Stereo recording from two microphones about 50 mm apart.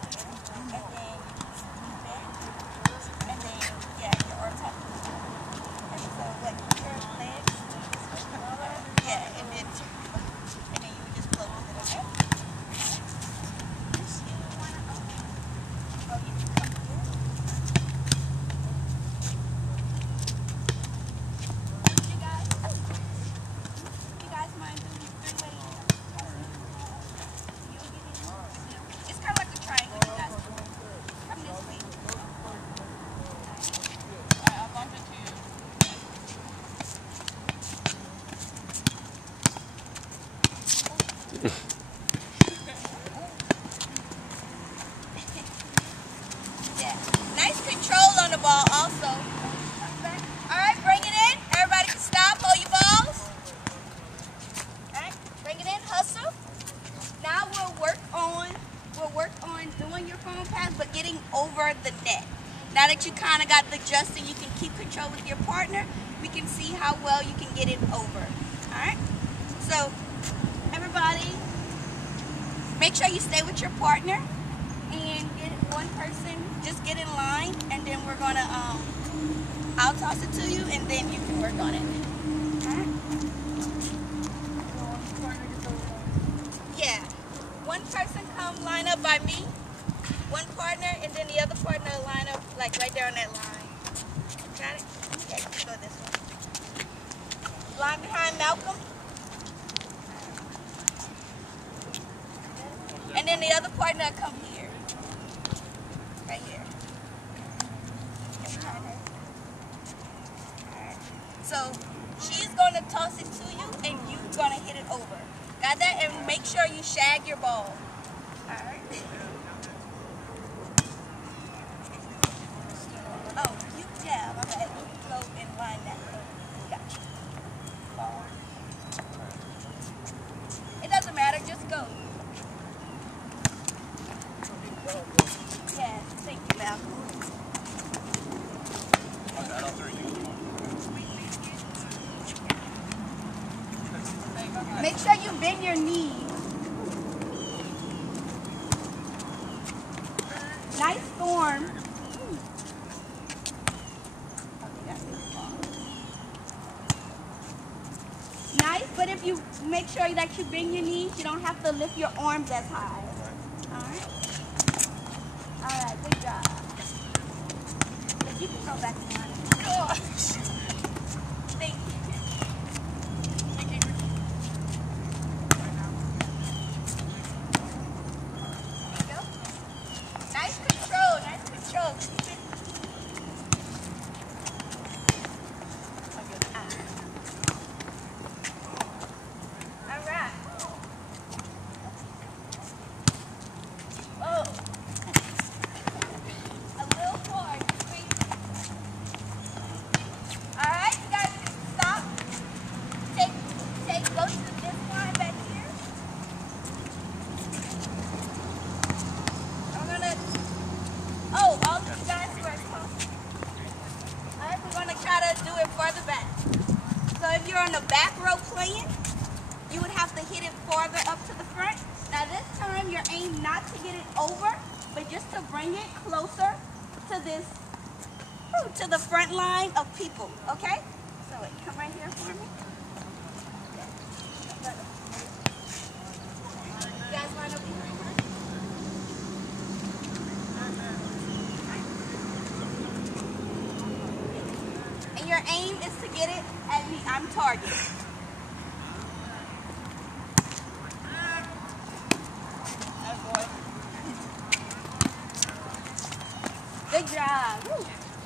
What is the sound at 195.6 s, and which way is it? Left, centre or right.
Run, centre.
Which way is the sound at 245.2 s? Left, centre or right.
Centre.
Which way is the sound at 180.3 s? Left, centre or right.
Centre.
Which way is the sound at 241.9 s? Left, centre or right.
Right.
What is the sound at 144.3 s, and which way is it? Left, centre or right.
Vehicle, centre.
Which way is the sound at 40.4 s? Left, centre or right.
Centre.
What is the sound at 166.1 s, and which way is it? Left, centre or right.
Clip-clop, centre.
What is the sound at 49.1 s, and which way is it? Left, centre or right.
Vehicle, left.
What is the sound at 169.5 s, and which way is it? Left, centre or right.
Vehicle, centre.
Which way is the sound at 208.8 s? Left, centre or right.
Centre.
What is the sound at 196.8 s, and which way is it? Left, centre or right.
Chop, left.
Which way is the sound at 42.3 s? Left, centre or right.
Centre.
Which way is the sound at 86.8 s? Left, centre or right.
Centre.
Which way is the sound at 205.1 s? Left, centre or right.
Centre.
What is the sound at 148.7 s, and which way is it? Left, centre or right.
Bird, centre.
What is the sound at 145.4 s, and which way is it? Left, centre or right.
Speech, centre.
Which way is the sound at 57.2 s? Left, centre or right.
Centre.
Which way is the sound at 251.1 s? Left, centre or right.
Right.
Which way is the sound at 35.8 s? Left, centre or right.
Centre.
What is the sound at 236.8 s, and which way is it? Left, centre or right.
Vehicle, centre.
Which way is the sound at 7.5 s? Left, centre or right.
Left.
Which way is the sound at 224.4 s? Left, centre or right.
Centre.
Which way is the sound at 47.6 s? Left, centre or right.
Centre.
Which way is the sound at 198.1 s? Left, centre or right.
Left.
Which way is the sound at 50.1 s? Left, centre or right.
Centre.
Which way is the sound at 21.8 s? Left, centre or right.
Centre.